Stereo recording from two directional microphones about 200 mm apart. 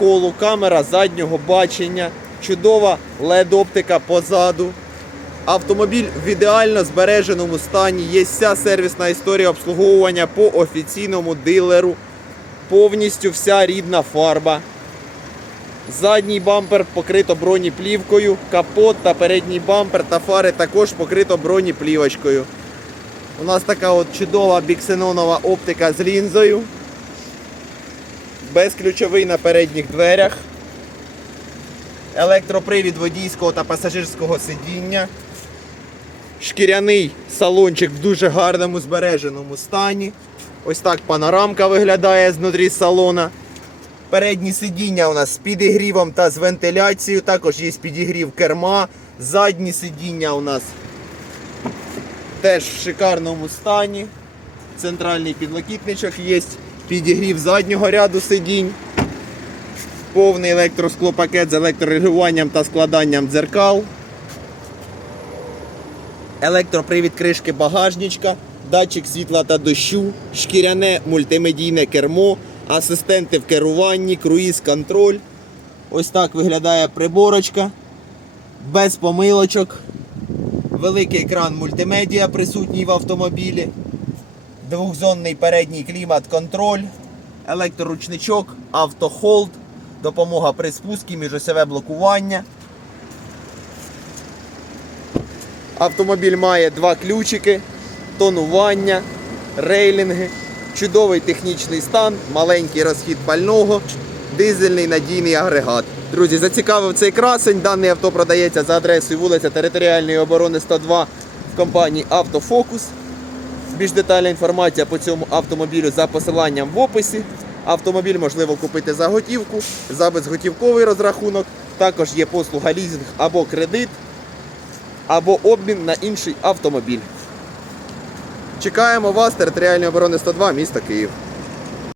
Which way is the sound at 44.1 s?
Centre (ahead or behind).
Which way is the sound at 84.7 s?
35° right (ahead or behind).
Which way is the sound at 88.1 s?
10° right (ahead or behind).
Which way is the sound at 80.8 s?
30° right (ahead or behind).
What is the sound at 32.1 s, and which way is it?
Speech, 5° right (ahead or behind).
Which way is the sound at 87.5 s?
10° right (ahead or behind).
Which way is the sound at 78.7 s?
25° right (ahead or behind).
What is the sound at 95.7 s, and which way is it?
Speech, 5° right (ahead or behind).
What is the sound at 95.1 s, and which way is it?
Vehicle, 5° right (ahead or behind).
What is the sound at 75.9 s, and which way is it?
Speech, 30° right (ahead or behind).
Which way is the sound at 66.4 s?
15° right (ahead or behind).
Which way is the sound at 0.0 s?
Centre (ahead or behind).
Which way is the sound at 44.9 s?
15° right (ahead or behind).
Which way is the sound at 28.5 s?
10° right (ahead or behind).